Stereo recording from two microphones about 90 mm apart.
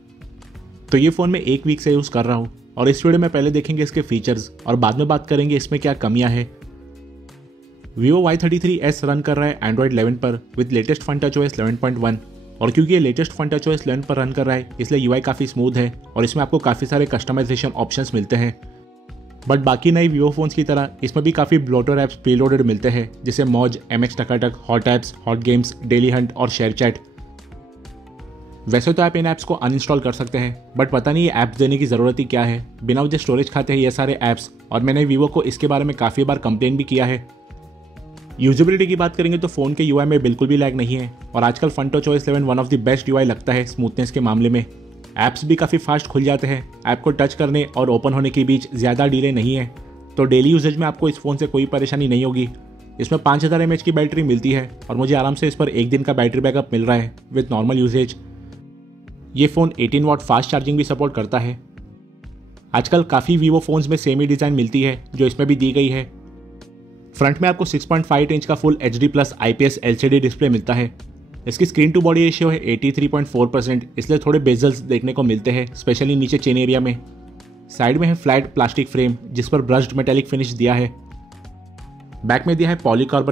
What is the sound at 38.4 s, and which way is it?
Speech, 25° right (ahead or behind).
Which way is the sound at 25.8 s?
40° right (ahead or behind).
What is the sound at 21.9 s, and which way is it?
Speech, 30° right (ahead or behind).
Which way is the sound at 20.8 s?
35° right (ahead or behind).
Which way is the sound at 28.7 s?
35° right (ahead or behind).